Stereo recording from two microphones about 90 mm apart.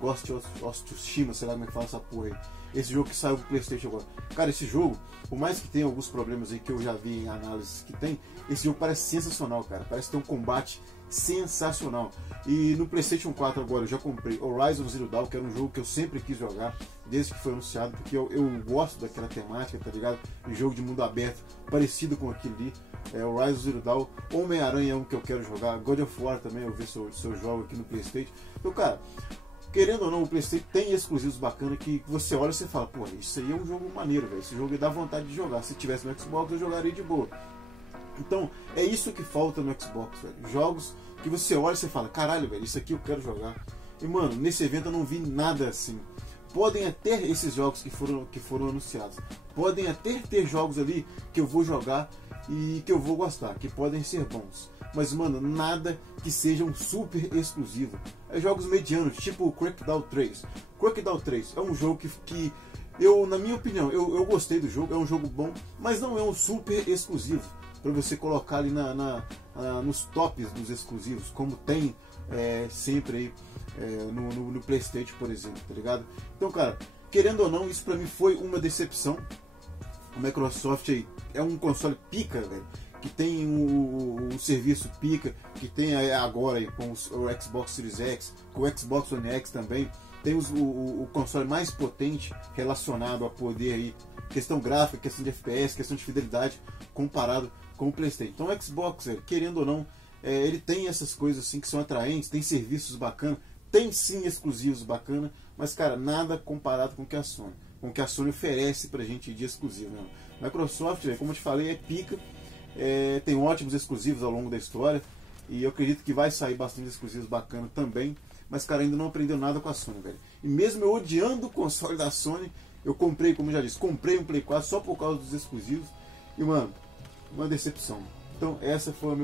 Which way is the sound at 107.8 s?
40° right (ahead or behind).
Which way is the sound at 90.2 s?
35° right (ahead or behind).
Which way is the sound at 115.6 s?
35° right (ahead or behind).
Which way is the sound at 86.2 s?
40° right (ahead or behind).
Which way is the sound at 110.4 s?
40° right (ahead or behind).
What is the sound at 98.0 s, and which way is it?
Speech, 35° right (ahead or behind).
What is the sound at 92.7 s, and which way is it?
Speech, 25° right (ahead or behind).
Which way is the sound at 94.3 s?
40° right (ahead or behind).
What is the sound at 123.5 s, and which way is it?
Speech, 40° right (ahead or behind).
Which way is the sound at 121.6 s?
40° right (ahead or behind).